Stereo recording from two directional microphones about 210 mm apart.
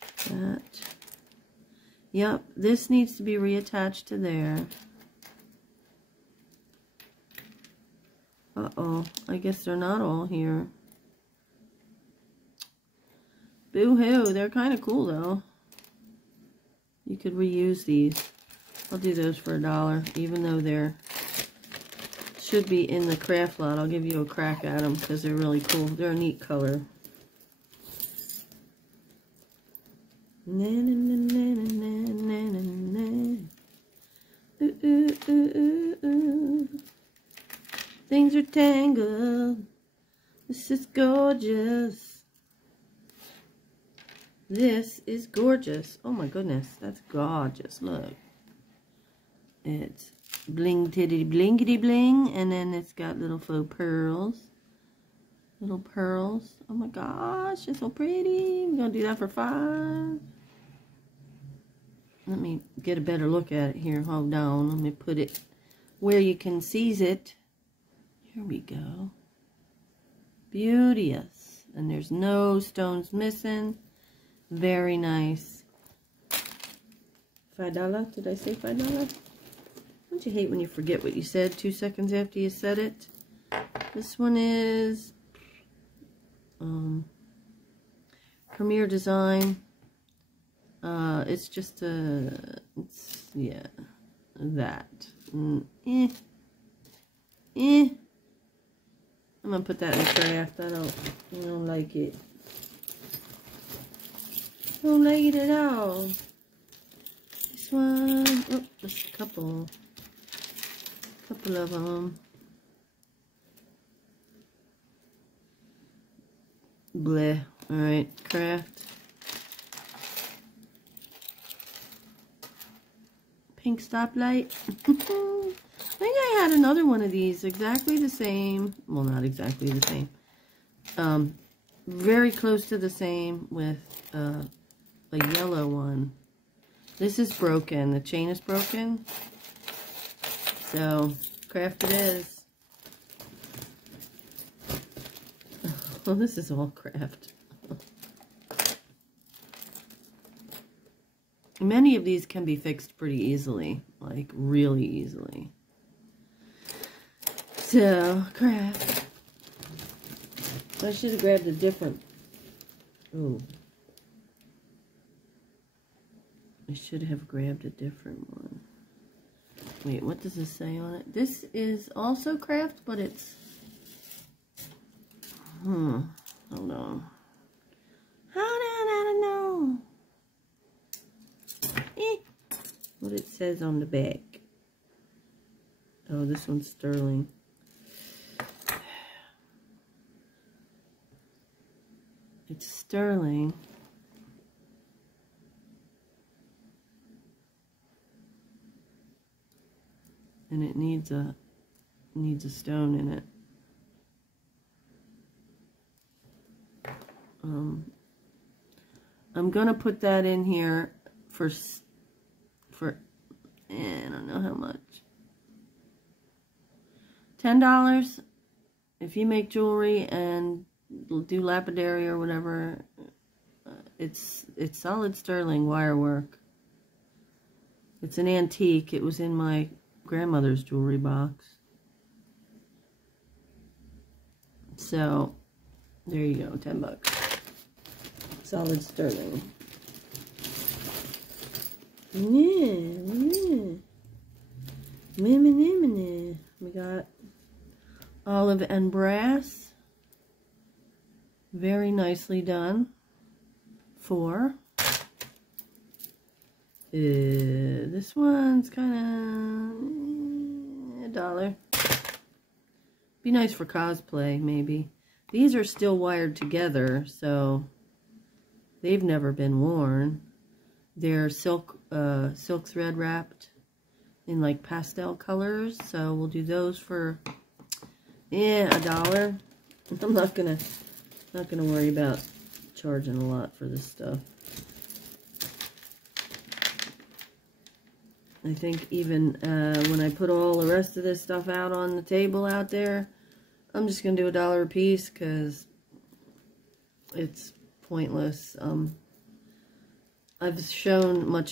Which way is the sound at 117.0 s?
5° right (ahead or behind).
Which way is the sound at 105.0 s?
10° right (ahead or behind).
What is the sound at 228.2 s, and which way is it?
Speech, 5° right (ahead or behind).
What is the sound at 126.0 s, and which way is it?
Speech, centre (ahead or behind).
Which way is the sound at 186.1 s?
5° right (ahead or behind).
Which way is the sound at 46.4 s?
5° left (ahead or behind).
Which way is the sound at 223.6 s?
5° right (ahead or behind).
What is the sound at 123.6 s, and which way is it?
Speech, centre (ahead or behind).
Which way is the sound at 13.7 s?
Centre (ahead or behind).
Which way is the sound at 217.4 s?
5° right (ahead or behind).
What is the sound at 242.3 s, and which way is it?
Speech, 15° right (ahead or behind).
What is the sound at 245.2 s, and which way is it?
Speech, 15° right (ahead or behind).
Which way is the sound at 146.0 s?
5° right (ahead or behind).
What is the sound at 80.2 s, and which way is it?
Speech, 10° right (ahead or behind).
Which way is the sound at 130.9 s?
Centre (ahead or behind).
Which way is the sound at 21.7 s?
5° right (ahead or behind).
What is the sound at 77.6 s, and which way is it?
Speech, 15° right (ahead or behind).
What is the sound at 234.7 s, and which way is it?
Speech, centre (ahead or behind).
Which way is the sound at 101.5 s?
15° right (ahead or behind).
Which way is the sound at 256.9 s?
10° right (ahead or behind).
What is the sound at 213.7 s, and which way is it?
Speech, 10° right (ahead or behind).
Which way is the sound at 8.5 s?
5° right (ahead or behind).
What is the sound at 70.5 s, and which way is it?
Speech, centre (ahead or behind).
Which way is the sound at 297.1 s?
Centre (ahead or behind).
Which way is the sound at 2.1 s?
Centre (ahead or behind).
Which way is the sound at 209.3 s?
5° right (ahead or behind).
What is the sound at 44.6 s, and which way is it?
Speech, centre (ahead or behind).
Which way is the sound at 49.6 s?
Centre (ahead or behind).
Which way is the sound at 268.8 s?
5° right (ahead or behind).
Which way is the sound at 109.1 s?
Centre (ahead or behind).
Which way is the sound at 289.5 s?
10° right (ahead or behind).